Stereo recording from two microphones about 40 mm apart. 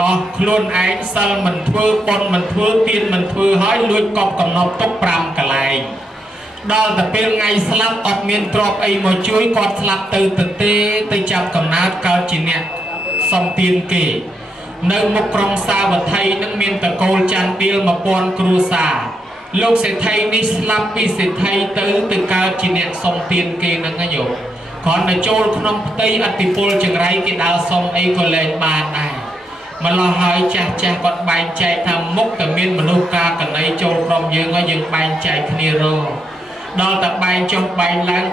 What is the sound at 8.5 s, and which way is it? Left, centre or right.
Music, centre.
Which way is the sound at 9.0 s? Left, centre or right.
Centre.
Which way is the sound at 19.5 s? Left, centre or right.
Right.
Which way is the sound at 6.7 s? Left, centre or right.
Centre.